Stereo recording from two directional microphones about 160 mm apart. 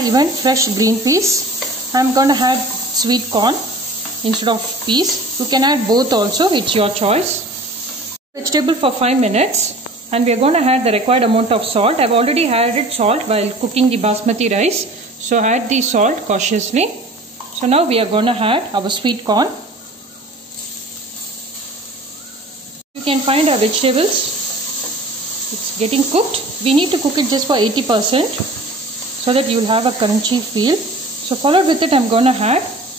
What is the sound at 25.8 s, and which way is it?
Speech, 40° right (ahead or behind).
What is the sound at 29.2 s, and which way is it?
Speech, 35° right (ahead or behind).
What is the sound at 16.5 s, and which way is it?
Speech, 45° right (ahead or behind).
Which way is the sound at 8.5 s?
30° right (ahead or behind).